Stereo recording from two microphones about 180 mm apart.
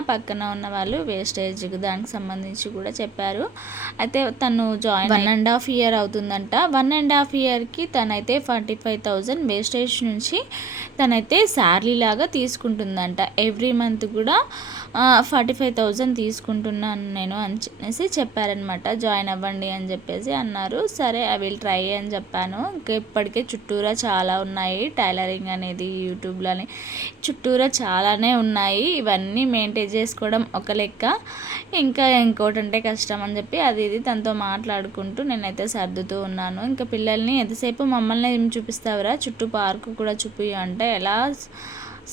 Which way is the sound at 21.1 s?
20° right (ahead or behind).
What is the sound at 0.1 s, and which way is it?
A woman's voice, 20° right (ahead or behind).